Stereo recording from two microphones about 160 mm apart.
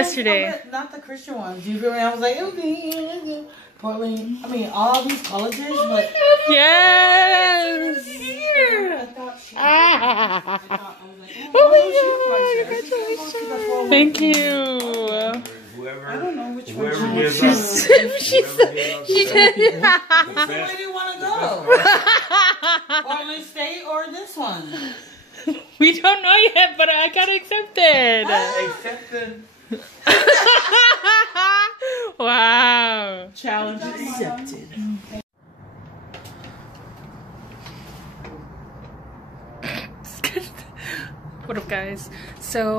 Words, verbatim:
Yesterday. Not the Christian ones. You feel me? I was like, okay, Portland. I mean, all these colleges, but yes. I thought she. Ah. I thought, I was like, oh, oh my God! Thank you. Whoever, I don't know which whoever one gives us. She said she did. Which way do you want to go? Portland State or this one? We don't know yet, but I got accepted. Uh, accepted. Wow. Challenge accepted. What up, guys? So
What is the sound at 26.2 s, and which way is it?
A woman's voice, 40° left (ahead or behind).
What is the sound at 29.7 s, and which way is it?
Cough, 25° left (ahead or behind).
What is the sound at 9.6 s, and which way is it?
Speech, 55° left (ahead or behind).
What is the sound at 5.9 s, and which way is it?
Speech, 40° left (ahead or behind).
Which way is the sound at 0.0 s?
15° left (ahead or behind).